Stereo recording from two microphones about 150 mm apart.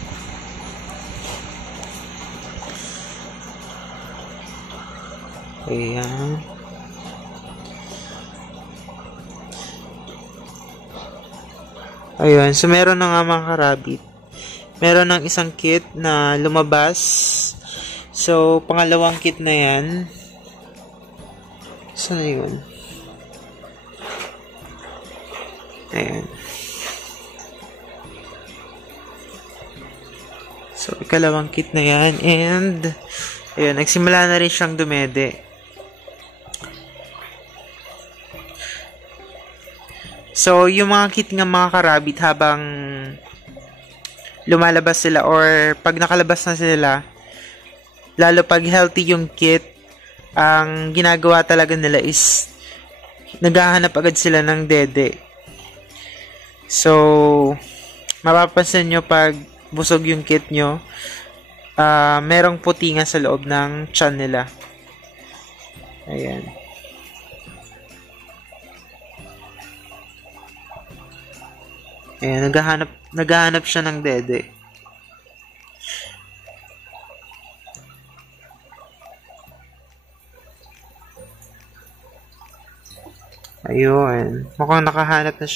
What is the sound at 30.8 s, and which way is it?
Speech, 20° left (ahead or behind).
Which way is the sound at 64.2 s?
25° left (ahead or behind).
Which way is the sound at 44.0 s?
15° left (ahead or behind).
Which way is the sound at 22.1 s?
60° left (ahead or behind).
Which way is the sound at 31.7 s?
45° left (ahead or behind).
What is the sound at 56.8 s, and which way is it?
A man's voice, 20° left (ahead or behind).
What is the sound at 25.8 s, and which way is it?
Speech, 5° left (ahead or behind).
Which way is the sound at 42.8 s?
20° left (ahead or behind).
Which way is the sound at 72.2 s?
10° left (ahead or behind).